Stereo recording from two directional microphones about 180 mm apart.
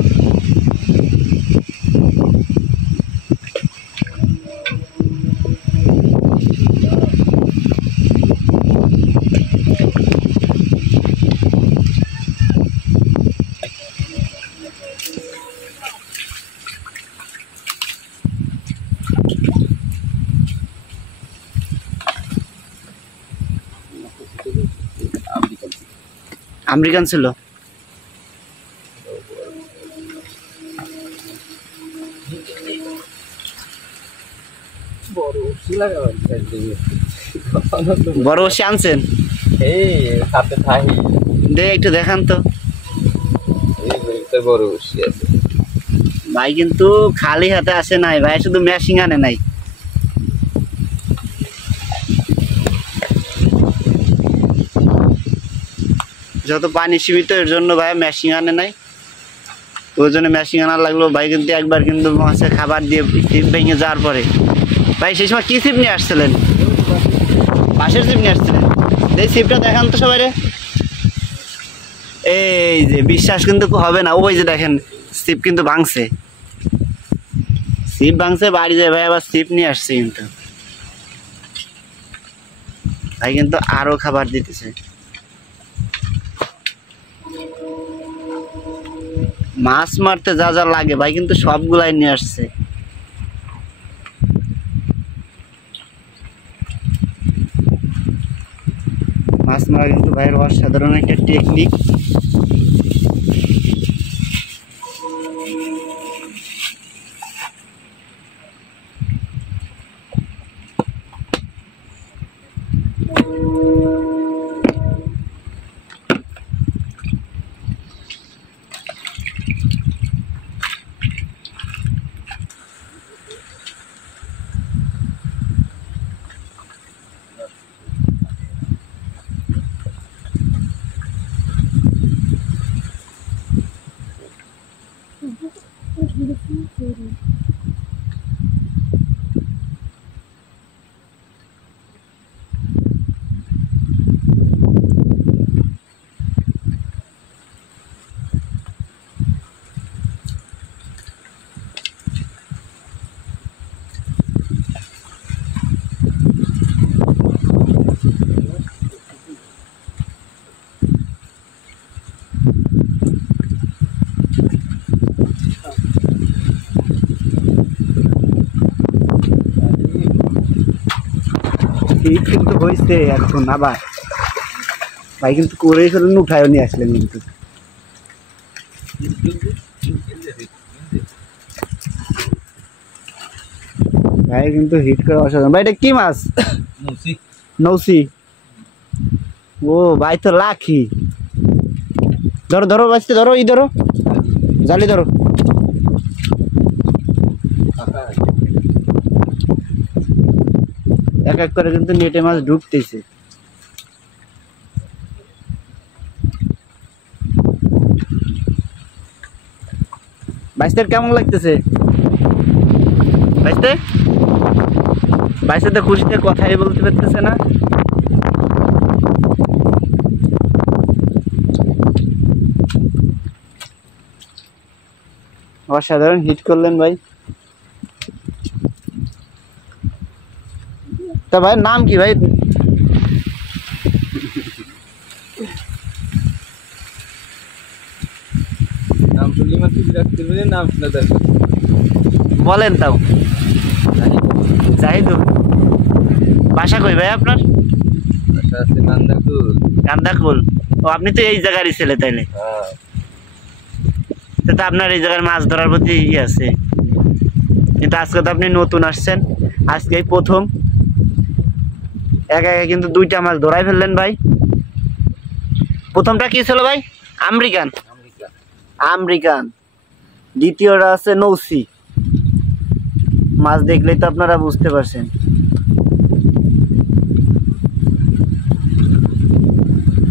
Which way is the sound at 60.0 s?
25° left (ahead or behind).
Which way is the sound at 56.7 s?
20° left (ahead or behind).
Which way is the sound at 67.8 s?
35° left (ahead or behind).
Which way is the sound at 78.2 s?
35° left (ahead or behind).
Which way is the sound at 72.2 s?
30° left (ahead or behind).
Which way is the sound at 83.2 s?
15° left (ahead or behind).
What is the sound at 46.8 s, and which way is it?
Speech, 5° right (ahead or behind).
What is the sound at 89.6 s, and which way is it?
Speech, 25° left (ahead or behind).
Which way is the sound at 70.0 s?
45° left (ahead or behind).